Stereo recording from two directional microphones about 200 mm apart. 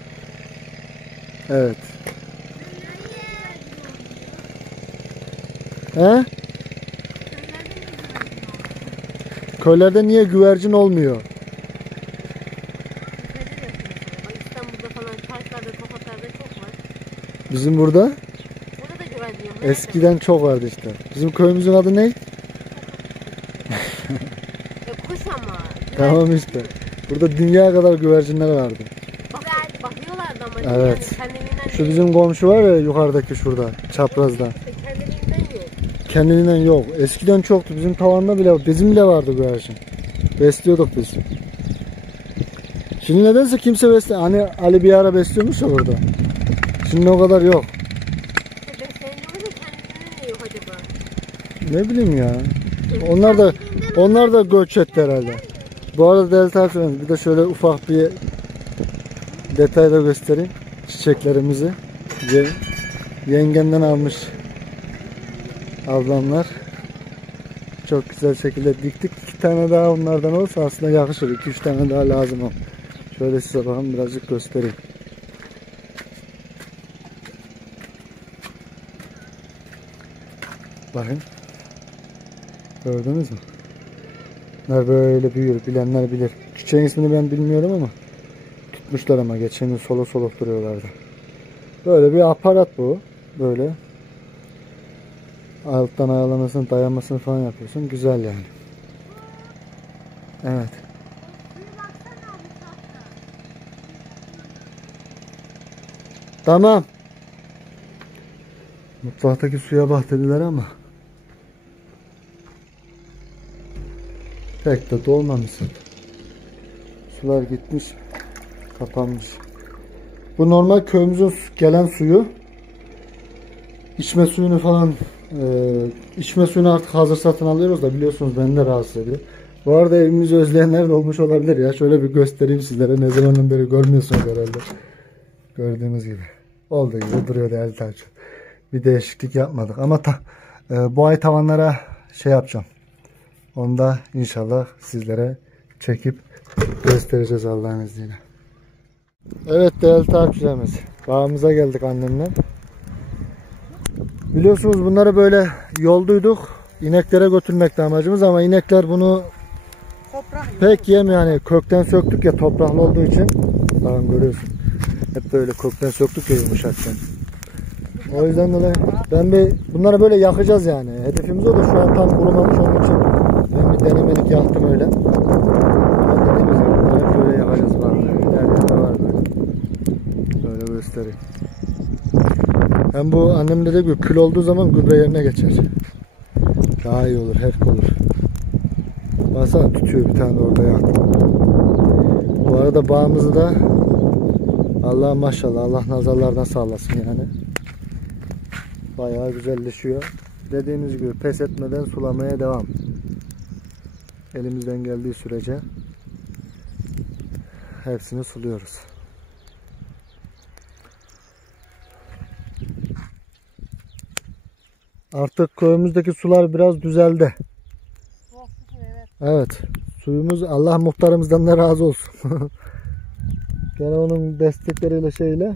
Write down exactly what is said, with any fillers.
Evet. He? Köylerde niye güvercin olmuyor? İstanbul'da falan parklarda, sokaklarda çok var. Bizim burada? Burada da güvercin yok. Eskiden çok vardı işte. Bizim köyümüzün adı ne? E, kuş ama. Tamam işte. Burada dünya kadar güvercinler vardı. Bak, bakıyorlardı ama. Evet. Yani şu bizim komşu var ya yukarıdaki şurada, çaprazda. Kendiliğinden yok. Kendiliğinden yok. Eskiden çoktu. Bizim tavanda bile, bizim bile vardı güvercin. Besliyorduk biz. Şimdi nedense kimse besliyor. Hani Ali bir ara besliyormuş ya burada. Şimdi o kadar yok. Ne bileyim ya. Onlar da onlar da göç etti herhalde. Bu arada değerli takipçilerimiz, bir de şöyle ufak bir detay da göstereyim. Çiçeklerimizi yengemden almış ablamlar. Çok güzel şekilde diktik. İki tane daha onlardan olsa aslında yakışır. İki üç tane daha lazım o. Şöyle size bakın birazcık göstereyim. Bakın. Gördünüz mü? Bunlar böyle büyür. Bilenler bilir. Çiçeğin ismini ben bilmiyorum ama tutmuşlar ama geçen yıl solo soluk duruyorlardı. Böyle bir aparat bu. Böyle. Alttan ayarlamasını, dayanmasını falan yapıyorsun. Güzel yani. Evet. Tamam. Mutfaktaki suya bak dediler ama pek de dolmamışsın. Sular gitmiş, kapanmış. Bu normal köyümüzün gelen suyu. İçme suyunu falan e, içme suyunu artık hazır satın alıyoruz da biliyorsunuz beni de rahatsız ediyor. Bu arada evimizi özleyenler de olmuş olabilir ya. Şöyle bir göstereyim sizlere. Ne zamandan beri görmüyorsunuz herhalde. Gördüğünüz gibi. Olduğu gibi duruyor değerli takipçiler. Bir değişiklik yapmadık ama ta, e, bu ay tavanlara şey yapacağım. Onu da inşallah sizlere çekip göstereceğiz Allah'ın izniyle. Evet değerli takipçilerimiz, bağımıza geldik annemle. Biliyorsunuz bunları böyle yolduyduk. İneklere götürmekti amacımız ama inekler bunu pek yemiyor. Yani kökten söktük ya, topraklı olduğu için. Tamam, görüyorsun. Hep böyle kökten söktük ya yumuşakken. O yüzden dolayı ben bir bunları böyle yakacağız yani. Hedefimiz o da, şu an tam kurumamış onun için ben bir denemelik yaktım öyle. Hep böyle yakacağız bari. Yerlerde var böyle. Böyle göstereyim. Hem bu annem dediği gibi kül olduğu zaman gübre yerine geçer. Daha iyi olur, hep olur. Baksana tutuyor, bir tane orada yaktım. Bu arada bağımızı da Allah maşallah, Allah nazarlardan sağlasın yani. Bayağı güzelleşiyor. Dediğimiz gibi pes etmeden sulamaya devam. Elimizden geldiği sürece hepsini suluyoruz. Artık köyümüzdeki sular biraz düzeldi. Evet. Evet. Suyumuz, Allah muhtarımızdan da razı olsun. Gene onun destekleriyle şeyle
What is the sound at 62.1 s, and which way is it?
Speech, 40° right (ahead or behind).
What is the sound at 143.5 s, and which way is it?
Speech, 5° left (ahead or behind).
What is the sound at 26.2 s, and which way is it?
Speech, 25° left (ahead or behind).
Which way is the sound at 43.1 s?
35° left (ahead or behind).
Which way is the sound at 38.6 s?
25° left (ahead or behind).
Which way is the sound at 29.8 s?
Centre (ahead or behind).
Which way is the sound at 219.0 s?
25° left (ahead or behind).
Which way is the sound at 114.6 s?
20° left (ahead or behind).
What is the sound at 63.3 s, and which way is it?
Speech, 15° left (ahead or behind).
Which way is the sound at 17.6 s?
15° left (ahead or behind).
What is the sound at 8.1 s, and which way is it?
Vehicle, 65° left (ahead or behind).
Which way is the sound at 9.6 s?
25° left (ahead or behind).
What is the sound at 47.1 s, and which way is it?
Speech, 15° left (ahead or behind).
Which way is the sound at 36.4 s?
30° left (ahead or behind).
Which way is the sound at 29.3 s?
15° left (ahead or behind).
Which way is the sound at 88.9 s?
15° left (ahead or behind).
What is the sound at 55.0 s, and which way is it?
Speech, 15° left (ahead or behind).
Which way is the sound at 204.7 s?
10° left (ahead or behind).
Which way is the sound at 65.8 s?
15° left (ahead or behind).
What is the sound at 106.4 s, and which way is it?
Speech, 20° left (ahead or behind).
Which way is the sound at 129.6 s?
10° left (ahead or behind).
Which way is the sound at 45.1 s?
20° left (ahead or behind).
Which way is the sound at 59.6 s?
15° left (ahead or behind).